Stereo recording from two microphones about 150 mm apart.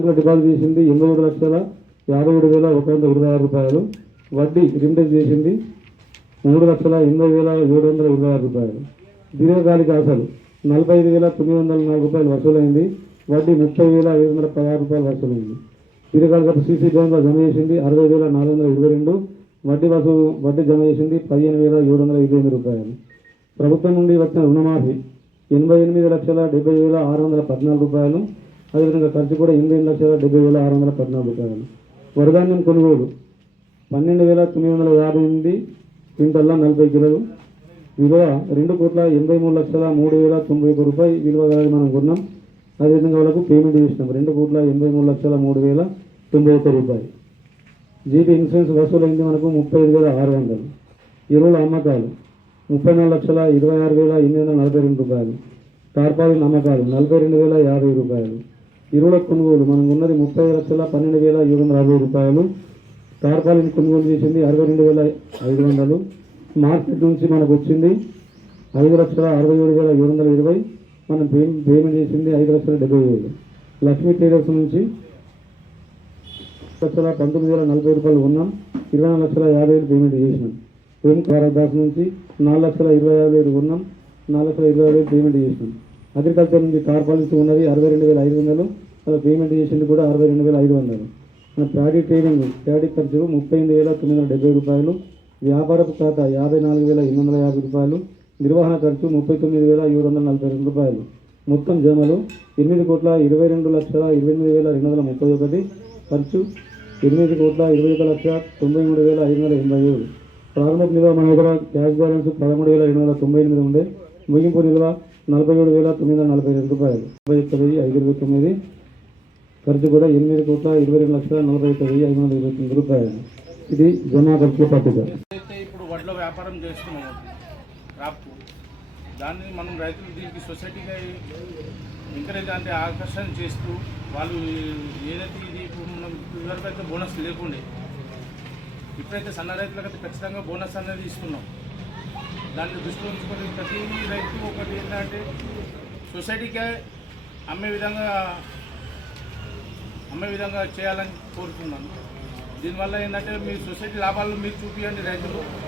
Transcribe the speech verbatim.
Deposit చేసింది ఎనిమిది మూడు లక్షల యాభై ఏడు వేల ఒక వందల ఇరవై ఆరు రూపాయలు, వడ్డీ రిమిటెన్స్ చేసింది మూడు లక్షల ఎనభై వేల ఏడు వందల ఇరవై ఆరు రూపాయలు, దీర్ఘకాలిక అసలు నలభై ఐదు వేల తొమ్మిది వందల నాలుగు రూపాయలు వసూలైంది, వడ్డీ ముప్పై వేల ఐదు వందల పదహారు రూపాయలు వసూలైంది. దీర్ఘకాలిక సీసీ బ్యాంకులో జమ చేసింది అరవై వేల నాలుగు వందల ఇరవై రెండు, వడ్డీ వసూ వడ్డీ జమ చేసింది పదిహేను వేల ఏడు వందల ఇరవై ఎనిమిది రూపాయలు. ప్రభుత్వం నుండి వచ్చిన రుణమాఫీ ఎనభై ఎనిమిది లక్షల డెబ్బై వేల ఆరు వందల పద్నాలుగు రూపాయలు, అదేవిధంగా ఖర్చు కూడా ఎనభై ఎనిమిది లక్షల డెబ్బై వేల ఆరు వందల పద్నాలుగు రూపాయలు. వరధాన్యం కొనుగోలు పన్నెండు వేల తొమ్మిది వందల యాభై ఎనిమిది క్వింటల్ల నలభై కిలోలు, విలువ రెండు కోట్ల ఎనభై మూడు లక్షల మూడు వేల తొంభై ఒక రూపాయలు విలువ కలిగి మనం కొన్నాం. అదేవిధంగా వాళ్ళకు పేమెంట్ చేసినాం రెండు కోట్ల ఎనభై మూడు లక్షల మూడు వేల తొంభై ఒక్క రూపాయలు. జీపీ ఇన్సూరెన్స్ వసూలైంది మనకు ముప్పై ఐదు వేల ఆరు వందలు. ఎరువుల అమ్మకాలు ముప్పై నాలుగు లక్షల ఇరవై ఆరు వేల ఎనిమిది వందల నలభై రెండు రూపాయలు. టార్పాలిన్ అమ్మకాలు నలభై రెండు వేల యాభై రూపాయలు. ఎరువుల కొనుగోలు మనం ఉన్నది ముప్పై లక్షల పన్నెండు వేల ఏడు వందల అరవై రూపాయలు. టార్పాలిన్ కొనుగోలు చేసింది అరవై రెండు వేల ఐదు వందలు. మార్కెట్ నుంచి మనకు వచ్చింది ఐదు లక్షల అరవై ఏడు వేల ఏడు వందల ఇరవై, మనం పేమెంట్ చేసింది ఐదు లక్షల డెబ్బై వేలు. లక్ష్మీ ట్రేడర్స్ నుంచి లక్షల పంతొమ్మిది వేల నలభై రూపాయలు ఉన్నాం, ఇరవై నాలుగు లక్షల యాభై వేలు పేమెంట్ చేసినాం. ఓం కారదాస్ నుంచి నాలుగు లక్షల ఇరవై యాభై వేలు ఉన్నాం, నాలుగు లక్షల ఇరవై వేలు పేమెంట్ చేసినాం. అగ్రికల్చర్ నుంచి టార్పాలిన్స్ ఉన్నది అరవై రెండు వేల ఐదు వందలు, అలా పేమెంట్ చేసింది కూడా అరవై రెండు వేల ఐదు వందలు. మన ప్యాడీ ట్రేడింగ్ ప్యాడీ ఖర్చు ముప్పై ఎనిమిది వేల తొమ్మిది వందల డెబ్బై రూపాయలు. వ్యాపారపు ఖాతా యాభై నాలుగు వేల ఎనిమిది వందల యాభై రూపాయలు. నిర్వహణ ఖర్చు ముప్పై తొమ్మిది వేల ఏడు వందల నలభై రెండు రూపాయలు. మొత్తం జమలు ఎనిమిది కోట్ల ఇరవై రెండు లక్షల ఇరవై ఎనిమిది వేల రెండు వందల ముప్పై ఒకటి. ఖర్చు ఎనిమిది కోట్ల ఇరవై ఒక లక్ష తొంభై మూడు వేల ఐదు వందల ఎనభై ఏడు. ప్రారంభ నిల్వ మన దగ్గర క్యాష్ బ్యాలెన్స్ పదమూడు వేల రెండు వందల తొంభై ఎనిమిది ఉండే. ముగింపు నిల్వ నలభై ఏడు వేల తొమ్మిది వందల నలభై రెండు రూపాయలు. నలభై ఒక్క వెయ్యి ఐదు ఇరవై తొమ్మిది. ఖర్చు కూడా ఎనిమిది కోట్ల ఇరవై రెండు లక్షల నలభై ఒక్క వెయ్యి ఐదు వందల ఇరవై తొమ్మిది రూపాయలు. ఇది జమా ఖర్చు పట్టిక. ఇప్పుడు వడ్ల వ్యాపారం చేస్తున్నాము క్రాప్, దాన్ని మనం రైతులు దీనికి సొసైటీగా ఎంకరేజ్ అంటే ఆకర్షణ చేస్తూ వాళ్ళు ఏదైతే ఇది ఇప్పుడు మనం ఇదివరకు అయితే బోనస్ లేకుండే, ఇప్పుడైతే సన్న రైతులకైతే ఖచ్చితంగా బోనస్ అనేది ఇస్తున్నాం. దాన్ని దృష్టిలో ఉంచుకొని ప్రతి రైతు ఒకటి ఏంటంటే సొసైటీకే అమ్మే విధంగా అమ్మే విధంగా చేయాలని కోరుతున్నాను. దీనివల్ల ఏంటంటే మీ సొసైటీ లాభాలు మీరు చూపించండి రైతులు.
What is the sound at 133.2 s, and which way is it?
Speech, 10° left (ahead or behind).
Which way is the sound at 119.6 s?
35° right (ahead or behind).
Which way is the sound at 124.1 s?
35° right (ahead or behind).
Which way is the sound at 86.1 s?
35° right (ahead or behind).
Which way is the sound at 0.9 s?
30° right (ahead or behind).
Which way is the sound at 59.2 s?
25° right (ahead or behind).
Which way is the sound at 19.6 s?
20° right (ahead or behind).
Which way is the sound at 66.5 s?
20° right (ahead or behind).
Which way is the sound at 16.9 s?
25° right (ahead or behind).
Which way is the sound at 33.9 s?
35° right (ahead or behind).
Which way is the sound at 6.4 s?
25° right (ahead or behind).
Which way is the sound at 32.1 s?
25° right (ahead or behind).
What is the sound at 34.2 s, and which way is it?
A man's voice, 25° right (ahead or behind).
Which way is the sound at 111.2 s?
40° right (ahead or behind).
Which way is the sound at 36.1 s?
25° right (ahead or behind).